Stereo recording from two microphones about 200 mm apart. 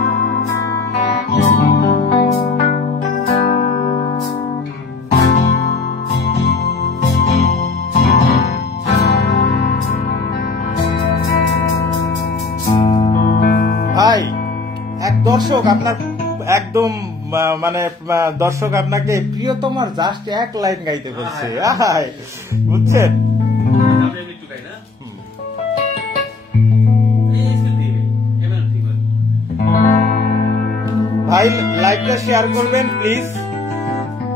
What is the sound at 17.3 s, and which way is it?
Speech, 15° right (ahead or behind).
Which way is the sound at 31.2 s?
15° right (ahead or behind).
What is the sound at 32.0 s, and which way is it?
Speech, 15° right (ahead or behind).